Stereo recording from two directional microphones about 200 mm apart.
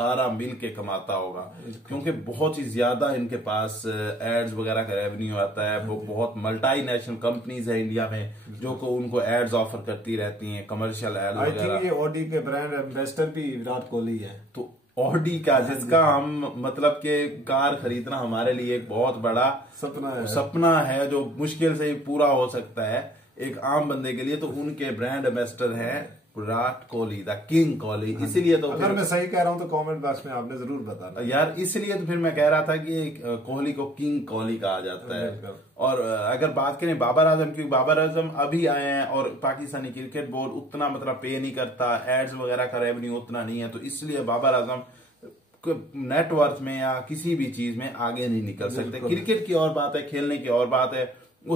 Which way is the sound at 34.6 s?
5° left (ahead or behind).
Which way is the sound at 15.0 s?
10° left (ahead or behind).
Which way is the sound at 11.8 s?
15° right (ahead or behind).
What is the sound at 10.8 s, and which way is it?
Speech, 10° left (ahead or behind).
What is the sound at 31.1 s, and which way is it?
Speech, 10° left (ahead or behind).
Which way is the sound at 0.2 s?
10° left (ahead or behind).